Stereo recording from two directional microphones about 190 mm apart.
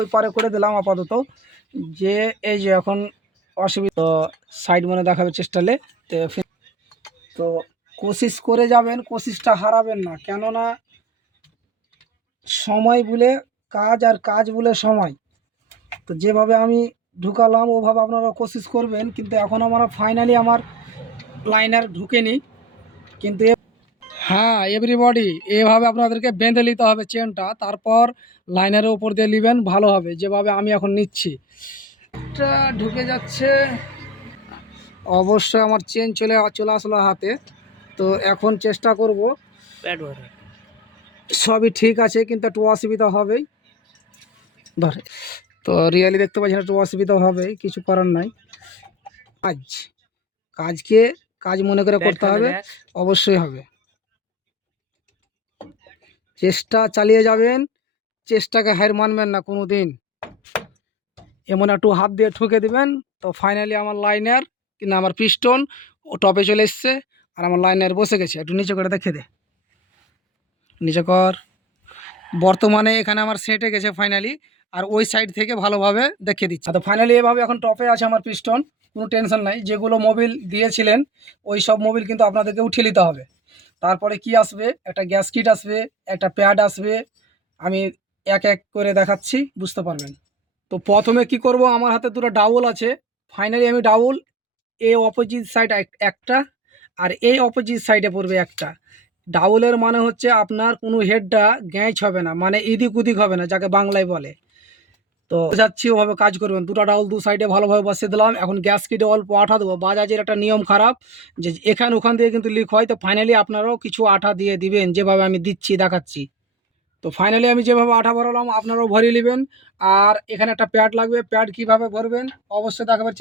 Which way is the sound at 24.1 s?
45° left (ahead or behind).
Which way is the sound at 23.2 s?
40° right (ahead or behind).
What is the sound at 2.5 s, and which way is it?
Speech, 40° right (ahead or behind).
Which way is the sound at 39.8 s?
5° right (ahead or behind).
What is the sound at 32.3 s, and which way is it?
Speech, 60° left (ahead or behind).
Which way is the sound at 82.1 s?
35° right (ahead or behind).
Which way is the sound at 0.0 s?
15° right (ahead or behind).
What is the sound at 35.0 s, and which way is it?
Speech, 65° left (ahead or behind).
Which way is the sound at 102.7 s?
40° right (ahead or behind).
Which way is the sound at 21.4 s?
40° right (ahead or behind).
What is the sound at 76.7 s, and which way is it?
Speech, 35° right (ahead or behind).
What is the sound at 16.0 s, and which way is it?
Speech, 50° right (ahead or behind).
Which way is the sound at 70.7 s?
40° left (ahead or behind).